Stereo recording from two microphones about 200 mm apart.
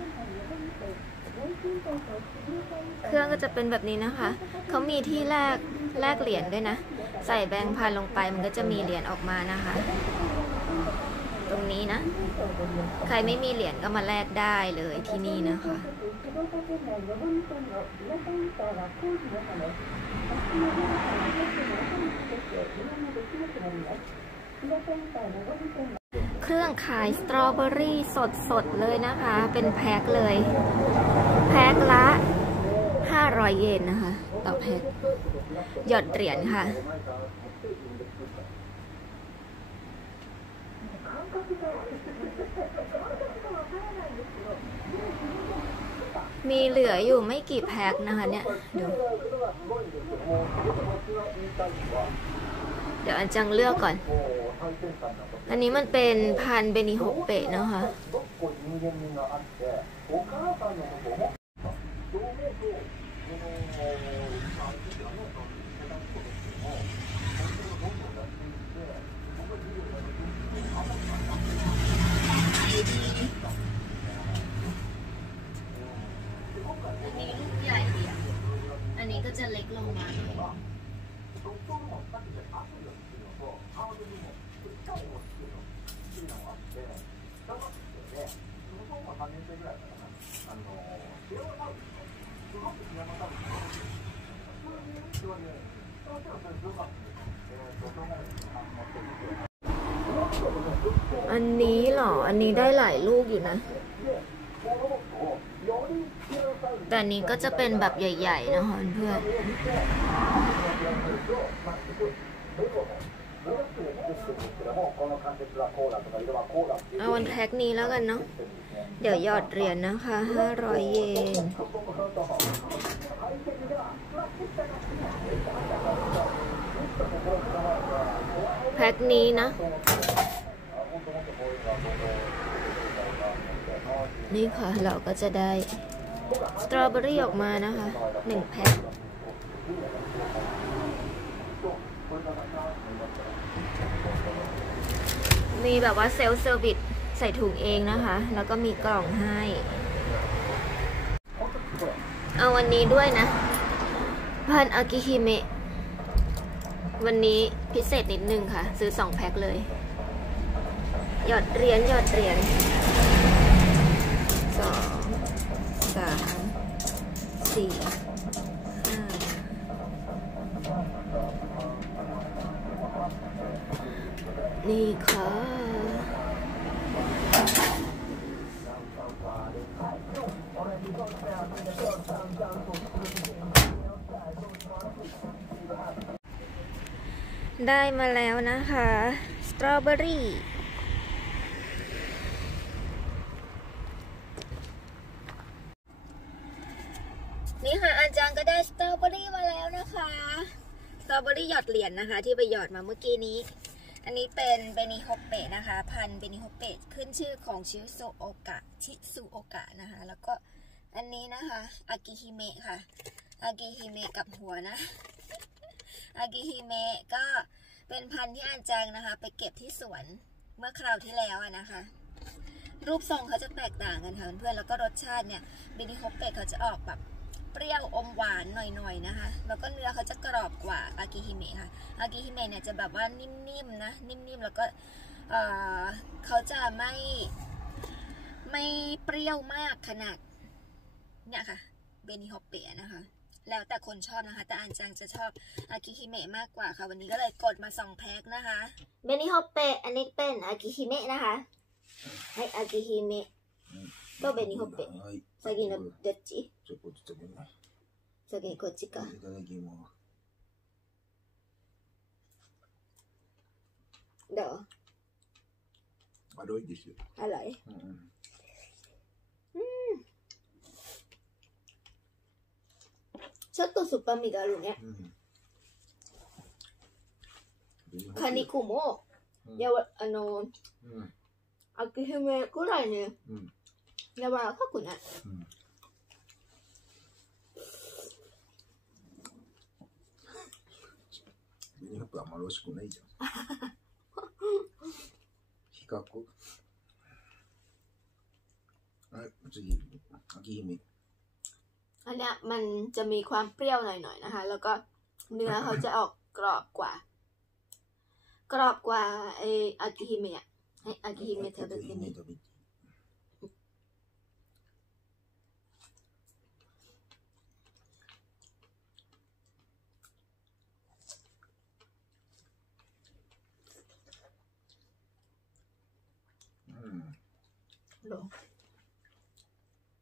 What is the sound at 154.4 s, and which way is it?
A woman's voice, 5° right (ahead or behind).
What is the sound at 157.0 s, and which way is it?
A woman's voice, 5° right (ahead or behind).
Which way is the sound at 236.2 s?
10° right (ahead or behind).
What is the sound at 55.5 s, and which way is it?
A woman's voice, centre (ahead or behind).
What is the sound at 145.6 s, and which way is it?
A woman's voice, centre (ahead or behind).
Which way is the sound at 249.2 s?
10° left (ahead or behind).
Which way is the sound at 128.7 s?
5° right (ahead or behind).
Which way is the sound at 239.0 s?
10° right (ahead or behind).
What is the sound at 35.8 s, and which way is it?
A woman's voice, centre (ahead or behind).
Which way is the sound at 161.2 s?
Centre (ahead or behind).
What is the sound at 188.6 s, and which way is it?
Speech, 5° left (ahead or behind).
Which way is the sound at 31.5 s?
10° right (ahead or behind).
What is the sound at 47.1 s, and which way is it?
A woman's voice, 5° right (ahead or behind).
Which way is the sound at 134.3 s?
5° right (ahead or behind).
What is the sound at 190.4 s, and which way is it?
Waves, 30° left (ahead or behind).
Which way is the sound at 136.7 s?
5° right (ahead or behind).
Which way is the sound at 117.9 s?
Centre (ahead or behind).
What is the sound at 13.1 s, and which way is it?
A woman's voice, centre (ahead or behind).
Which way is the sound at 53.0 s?
Centre (ahead or behind).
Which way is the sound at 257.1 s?
Centre (ahead or behind).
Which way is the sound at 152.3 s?
5° right (ahead or behind).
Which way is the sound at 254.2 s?
10° left (ahead or behind).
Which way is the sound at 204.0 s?
Centre (ahead or behind).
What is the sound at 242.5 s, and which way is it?
Speech, 10° right (ahead or behind).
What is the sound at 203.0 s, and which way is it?
Speech, 35° right (ahead or behind).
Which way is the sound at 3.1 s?
5° right (ahead or behind).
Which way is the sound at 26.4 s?
5° right (ahead or behind).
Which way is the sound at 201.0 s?
Centre (ahead or behind).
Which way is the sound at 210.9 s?
5° right (ahead or behind).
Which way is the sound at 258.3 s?
15° left (ahead or behind).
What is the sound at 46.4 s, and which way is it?
A woman's voice, centre (ahead or behind).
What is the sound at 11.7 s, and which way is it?
A woman's voice, centre (ahead or behind).